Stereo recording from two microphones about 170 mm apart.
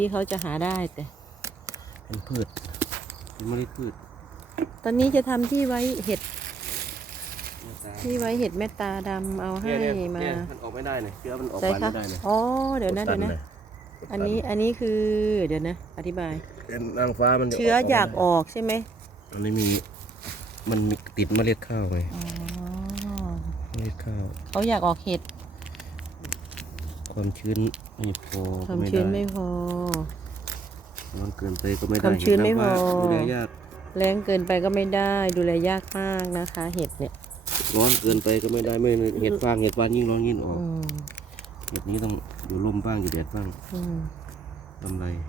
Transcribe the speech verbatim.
ที่เขาจะหาได้แต่เป็นพืชเป็นเมล็ดพืชตอนนี้จะทำที่ไว้เห็ดที่ไว้เห็ดเม็ดตาดำเอาให้มามันออกไม่ได้เนี่ยเชื้อมันออกไปไม่ได้เนี่ยอ๋อเดี๋ยวนะเดี๋ยวนะอันนี้อันนี้คือเดี๋ยวนะอธิบายนางฟ้ามันเชื้ออยากออกใช่ไหมอันนี้มีมันติดเมล็ดข้าวไงเมล็ดข้าวเขาอยากออกเห็ดความชื้นไม่พอความชื้นไม่พอร้อนเกินไปก็ไม่ได้ความชื้นไม่พอดูแลยากแรงเกินไปก็ไม่ได้ดูแลยากมากนะคะเห็ดเนี่ยร้อนเกินไปก็ไม่ได้ไม่เห็ดฟางเห็ดฟางยิ่งร้อนยิ่งออกเห็ดนี้ต้องอยู่ลมบ้างอยู่แดดบ้างทำไร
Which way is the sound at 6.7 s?
65° right (ahead or behind).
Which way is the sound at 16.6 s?
65° left (ahead or behind).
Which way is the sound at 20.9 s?
75° left (ahead or behind).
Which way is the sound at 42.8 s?
20° left (ahead or behind).